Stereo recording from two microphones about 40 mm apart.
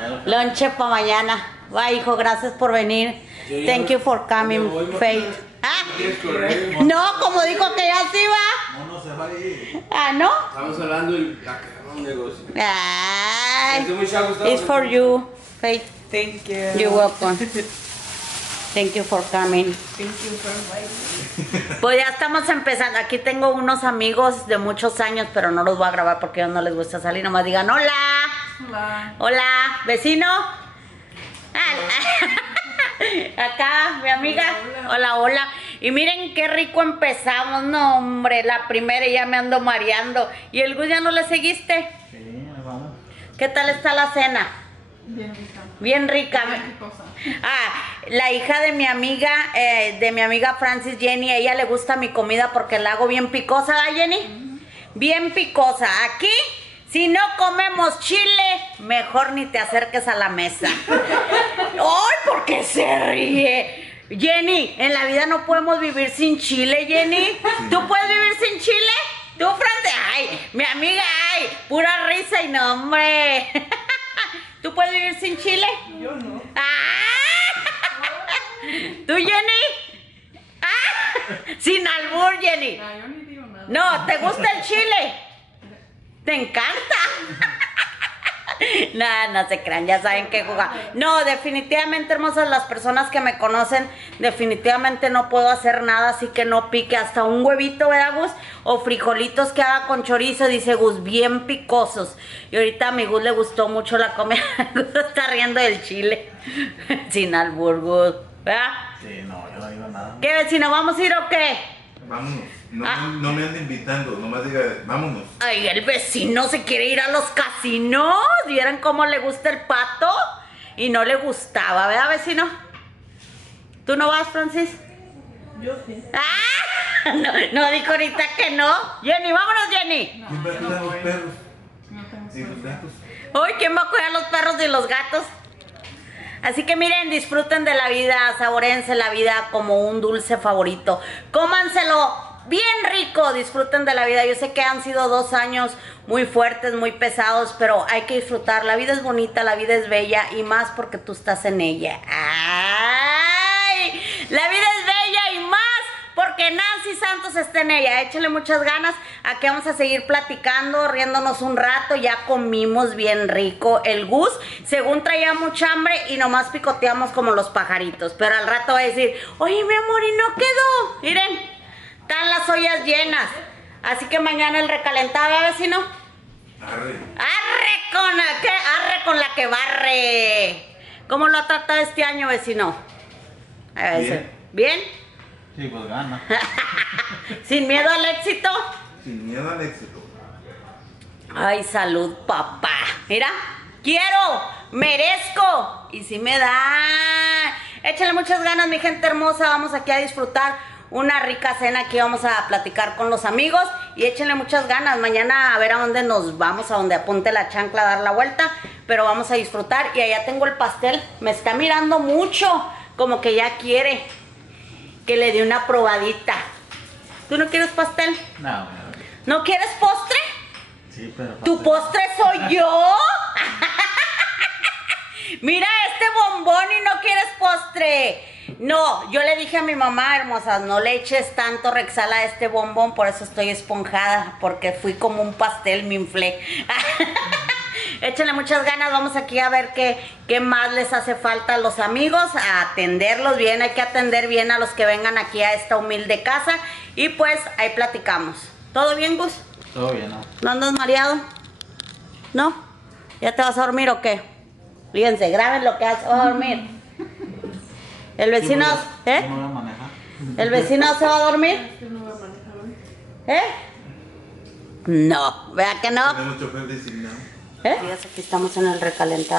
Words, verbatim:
Lonche para mañana. Bye, hijo, gracias por venir. Sí, Thank you for coming, Faith. ¿Ah? No, como dijo que ya se va. No, no se va a ir. Ah, ¿no? Estamos hablando de un negocio. Ay, it's for you, Faith. Thank you. You're welcome. Thank you for coming. Thank you for inviting me. Pues ya estamos empezando. Aquí tengo unos amigos de muchos años, pero no los voy a grabar porque a ellos no les gusta salir. Nomás digan hola. Hola. Hola, vecino. Ah, acá, mi amiga. Hola, hola, hola. Y miren qué rico empezamos. No, hombre, la primera ya me ando mareando. ¿Y el Gus ya no le seguiste? Sí, ahí vamos. ¿Qué tal está la cena? Bien rica. Bien rica. Bien ah, la hija de mi amiga, eh, de mi amiga Francis, Jenny, a ella le gusta mi comida porque la hago bien picosa, ¿verdad, Jenny? Uh-huh. Bien picosa. Aquí, si no comemos chile, mejor ni te acerques a la mesa. ¡Ay, por qué se ríe! Jenny, en la vida no podemos vivir sin chile, Jenny. ¿Tú puedes vivir sin chile? ¿Tú, Francis? Ay, mi amiga, ay, pura risa y no, hombre. ¿Tú puedes vivir sin chile? Yo no. ¡Ah! ¿Tú, Jenny? ¡Ah! Sin albur, Jenny. No, yo ni digo nada. No, ¿te gusta el chile? ¿Te encanta? No, no se crean, ya saben qué jugar. No, definitivamente, hermosas, las personas que me conocen, definitivamente no puedo hacer nada así que no pique. Hasta un huevito, ¿verdad, Gus? O frijolitos que haga con chorizo, dice Gus, bien picosos. Y ahorita a mi Gus le gustó mucho la comida. Gus está riendo del chile. Sin albur, Gus, ¿verdad? Sí, no, yo no digo nada. ¿Qué vecino, vamos a ir o qué? Vámonos. No, ah. no me anden invitando, nomás diga, vámonos. Ay, el vecino se quiere ir a los casinos. ¿Vieran cómo le gusta el pato? Y no le gustaba, ¿verdad, vecino? ¿Tú no vas, Francis? Yo sí. ¡Ah! No, no dijo ahorita que no. Jenny, vámonos, Jenny. No, ¿quién va a cuidar no los perros? No tengo ¿y los gatos? Uy, ¿quién va a cuidar los perros y los gatos? Así que miren, disfruten de la vida, saboréense la vida como un dulce favorito. Cómanselo bien rico, disfruten de la vida. Yo sé que han sido dos años muy fuertes, muy pesados, pero hay que disfrutar. La vida es bonita, la vida es bella y más porque tú estás en ella. ¡Ay! La vida es bella y más porque Nancy Santos está en ella. Échale muchas ganas. Aquí vamos a seguir platicando, riéndonos un rato. Ya comimos bien rico. El Gus, según traía mucha hambre y nomás picoteamos como los pajaritos. Pero al rato va a decir, oye, mi amor, y no quedó. Miren, están las ollas llenas. Así que mañana el recalentado, ¿eh, vecino? Arre. Arre con la que, arre con la que barre. ¿Cómo lo ha tratado este año, vecino? A ver, ¿bien? ¿Bien? Sí, pues gana. ¿Sin miedo al éxito? Sin miedo al éxito. Ay, salud, papá. Mira, quiero, merezco y si me da. Échale muchas ganas, mi gente hermosa. Vamos aquí a disfrutar una rica cena. Aquí vamos a platicar con los amigos y échenle muchas ganas. Mañana a ver a dónde nos vamos, a donde apunte la chancla a dar la vuelta. Pero vamos a disfrutar y allá tengo el pastel. Me está mirando mucho, como que ya quiere que le dé una probadita. ¿Tú no quieres pastel? No, no. ¿No quieres postre? Sí, pero pastel. ¿Tu postre soy yo? Mira este bombón y no quieres postre. No, yo le dije a mi mamá, hermosa, no le eches tanto Rexal a este bombón, por eso estoy esponjada, porque fui como un pastel, me inflé. Échenle muchas ganas, vamos aquí a ver qué, qué más les hace falta a los amigos, a atenderlos bien, hay que atender bien a los que vengan aquí a esta humilde casa y pues ahí platicamos. ¿Todo bien, Gus? Todo bien, ¿no? ¿No andas mareado? ¿No? ¿Ya te vas a dormir o qué? Fíjense, graben lo que hace, va a dormir. El vecino, sí, ¿eh? No voy a manejar. ¿El vecino se va a dormir? Yo no voy a manejar hoy. ¿Eh? No, vea que no. Tenemos chofer designado. ¿Eh? Aquí estamos en el recalentado.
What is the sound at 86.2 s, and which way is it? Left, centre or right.
A woman's voice, centre.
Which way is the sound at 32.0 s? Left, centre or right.
Centre.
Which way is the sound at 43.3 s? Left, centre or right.
Centre.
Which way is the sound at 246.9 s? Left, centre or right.
Centre.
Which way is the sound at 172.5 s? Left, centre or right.
Centre.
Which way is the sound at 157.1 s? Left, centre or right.
Centre.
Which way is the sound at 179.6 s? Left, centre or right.
Centre.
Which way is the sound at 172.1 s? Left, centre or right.
Left.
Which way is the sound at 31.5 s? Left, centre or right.
Left.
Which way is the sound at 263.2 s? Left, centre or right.
Centre.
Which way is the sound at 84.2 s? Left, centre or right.
Centre.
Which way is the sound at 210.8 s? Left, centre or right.
Right.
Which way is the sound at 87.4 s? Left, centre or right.
Centre.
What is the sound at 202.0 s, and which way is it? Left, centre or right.
A woman's voice, centre.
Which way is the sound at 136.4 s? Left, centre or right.
Centre.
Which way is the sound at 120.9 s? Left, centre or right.
Centre.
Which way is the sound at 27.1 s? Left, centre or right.
Left.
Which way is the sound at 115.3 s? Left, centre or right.
Centre.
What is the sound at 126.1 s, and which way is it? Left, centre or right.
A woman's voice, left.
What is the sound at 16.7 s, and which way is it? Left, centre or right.
Speech, right.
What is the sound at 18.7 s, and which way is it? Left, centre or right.
A woman's voice, centre.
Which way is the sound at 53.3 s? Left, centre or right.
Centre.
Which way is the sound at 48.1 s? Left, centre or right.
Centre.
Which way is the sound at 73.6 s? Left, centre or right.
Centre.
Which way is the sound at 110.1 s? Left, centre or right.
Centre.